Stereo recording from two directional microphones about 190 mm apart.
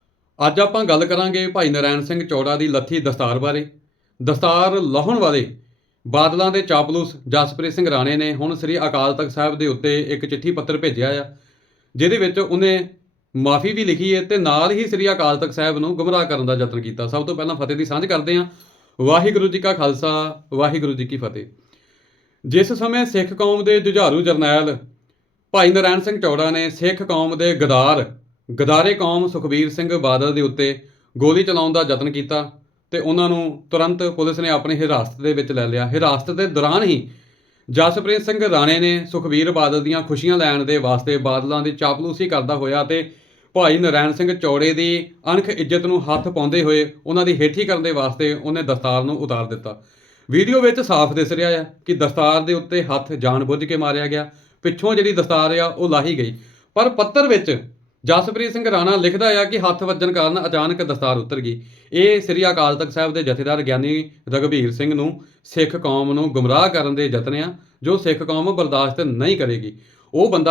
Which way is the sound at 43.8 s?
Centre (ahead or behind).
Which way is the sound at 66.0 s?
Centre (ahead or behind).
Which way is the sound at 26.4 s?
10° left (ahead or behind).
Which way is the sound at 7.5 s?
Centre (ahead or behind).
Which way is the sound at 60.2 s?
5° left (ahead or behind).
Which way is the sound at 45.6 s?
Centre (ahead or behind).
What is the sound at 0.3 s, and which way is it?
Speech, centre (ahead or behind).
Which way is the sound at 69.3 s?
Centre (ahead or behind).